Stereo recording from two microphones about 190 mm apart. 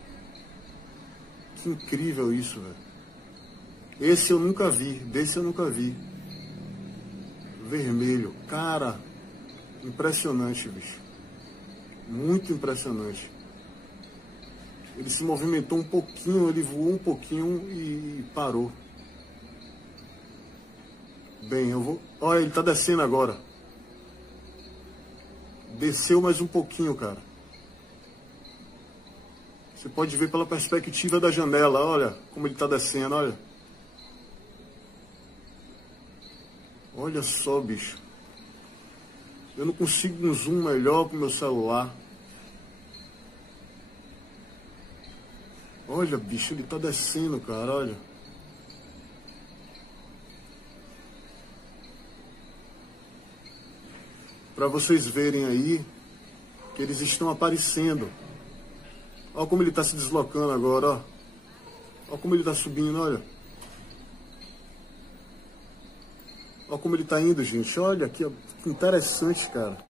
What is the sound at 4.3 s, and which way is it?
A man's voice, 15° left (ahead or behind).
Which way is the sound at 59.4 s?
10° left (ahead or behind).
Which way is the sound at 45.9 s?
15° left (ahead or behind).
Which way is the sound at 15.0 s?
15° left (ahead or behind).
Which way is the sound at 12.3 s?
15° left (ahead or behind).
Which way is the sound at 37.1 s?
15° left (ahead or behind).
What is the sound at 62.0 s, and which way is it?
Speech, 15° left (ahead or behind).